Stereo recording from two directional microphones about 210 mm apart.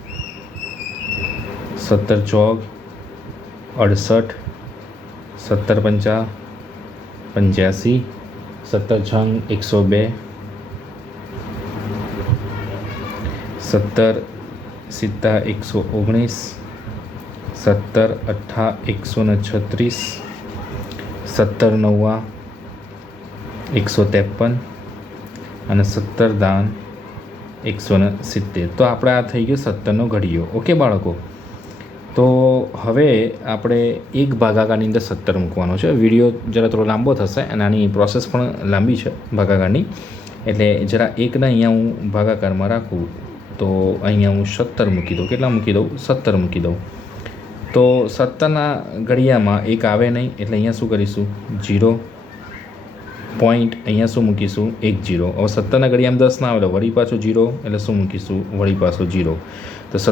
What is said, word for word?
सत्तर चौक अड़सठ, सत्तर पंचा पंच्यासी, सत्तर छंग एक सौ बे, सत्तर सित्ता एक सौ ओगनीस, सत्तर अट्ठा एक सौ ने छत्रीस, सत्तर नव्वा एक सौ तेपन અને સત્તર દાન એકસો ને સિત્તેર. તો આપણે આ થઈ ગયો સત્તરનો ઘડિયો. ઓકે બાળકો, તો હવે આપણે એક ભાગાકારની અંદર સત્તર મૂકવાનો છે. વિડીયો જરા થોડો લાંબો થશે અને આની પ્રોસેસ પણ લાંબી છે ભાગાકારની, એટલે જરા એકના અહીંયા હું ભાગાકારમાં રાખું તો અહીંયા હું સત્તર મૂકી દઉં. કેટલા મૂકી દઉં? સત્તર મૂકી દઉં. તો સત્તરના ઘડિયામાં એક આવે નહીં એટલે અહીંયા શું કરીશું? જીરો પોઈન્ટ અહીંયા શું મૂકીશું? એક જીરો. હવે સત્તરના ઘડિયામાં દસ ના આવે વળી પાછો જીરો એટલે શું મૂકીશું? વળી પાછો જીરો. તો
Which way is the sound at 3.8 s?
10° right (ahead or behind).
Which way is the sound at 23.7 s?
10° right (ahead or behind).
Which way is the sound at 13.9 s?
10° right (ahead or behind).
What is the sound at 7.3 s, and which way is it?
Speech, 5° right (ahead or behind).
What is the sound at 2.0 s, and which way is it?
Speech, 10° right (ahead or behind).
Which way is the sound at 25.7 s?
10° right (ahead or behind).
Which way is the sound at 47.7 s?
5° left (ahead or behind).